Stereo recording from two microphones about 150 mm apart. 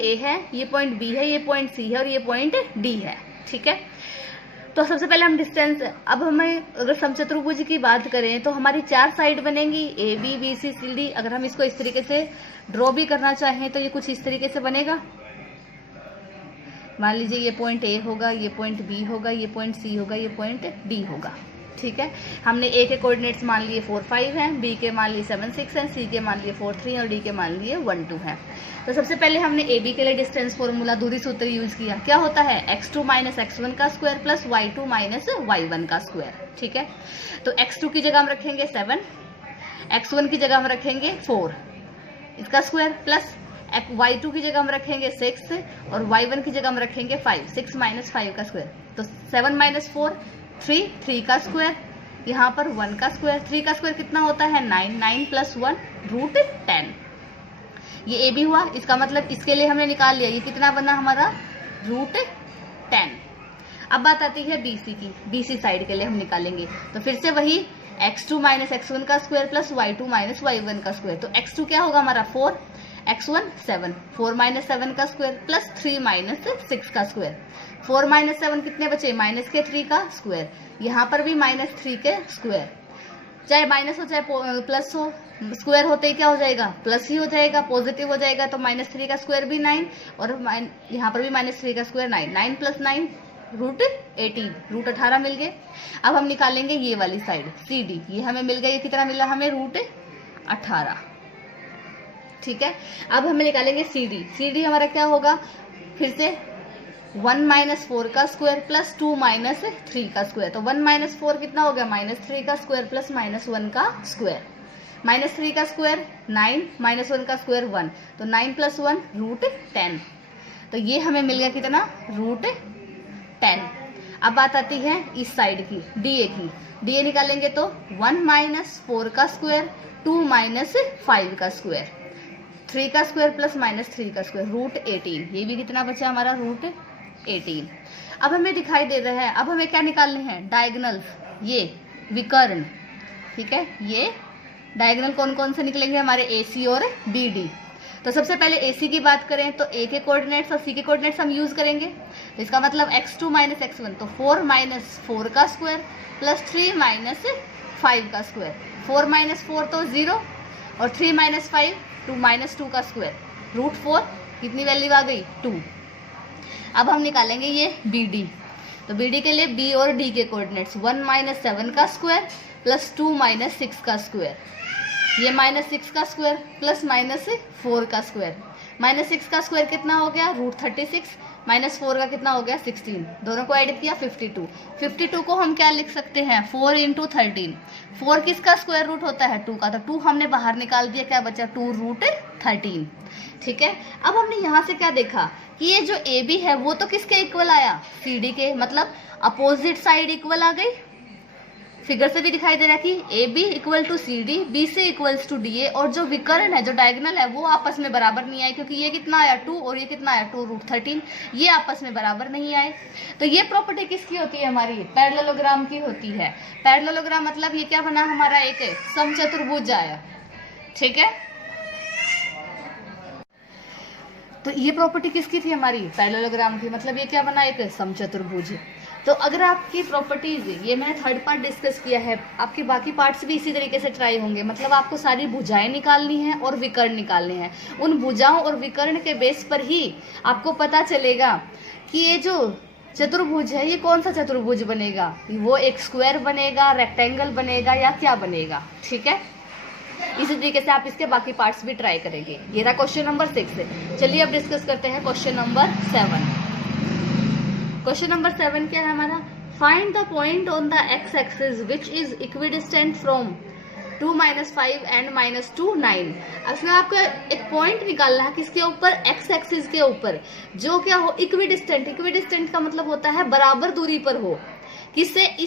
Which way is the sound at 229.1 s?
30° left (ahead or behind).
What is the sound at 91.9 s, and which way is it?
A woman's voice, 25° left (ahead or behind).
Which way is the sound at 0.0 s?
15° left (ahead or behind).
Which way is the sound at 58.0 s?
25° left (ahead or behind).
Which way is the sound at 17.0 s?
20° left (ahead or behind).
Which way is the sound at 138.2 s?
20° left (ahead or behind).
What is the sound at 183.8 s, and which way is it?
A woman's voice, 25° left (ahead or behind).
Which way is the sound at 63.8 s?
20° left (ahead or behind).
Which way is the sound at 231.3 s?
20° left (ahead or behind).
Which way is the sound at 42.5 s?
15° left (ahead or behind).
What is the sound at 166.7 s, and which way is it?
A woman's voice, 30° left (ahead or behind).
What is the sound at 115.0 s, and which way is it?
A woman's voice, 25° left (ahead or behind).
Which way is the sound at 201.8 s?
25° left (ahead or behind).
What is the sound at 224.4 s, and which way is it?
A woman's voice, 20° left (ahead or behind).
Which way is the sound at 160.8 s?
25° left (ahead or behind).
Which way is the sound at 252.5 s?
20° left (ahead or behind).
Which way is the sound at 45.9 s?
20° left (ahead or behind).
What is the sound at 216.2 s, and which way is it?
A woman's voice, 30° left (ahead or behind).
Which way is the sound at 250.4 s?
20° left (ahead or behind).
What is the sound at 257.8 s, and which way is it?
A woman's voice, 25° left (ahead or behind).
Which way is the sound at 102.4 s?
20° left (ahead or behind).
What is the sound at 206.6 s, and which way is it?
A woman's voice, 25° left (ahead or behind).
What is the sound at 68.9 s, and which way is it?
A woman's voice, 20° left (ahead or behind).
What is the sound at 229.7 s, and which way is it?
A woman's voice, 35° left (ahead or behind).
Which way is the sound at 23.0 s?
15° left (ahead or behind).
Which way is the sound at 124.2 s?
20° left (ahead or behind).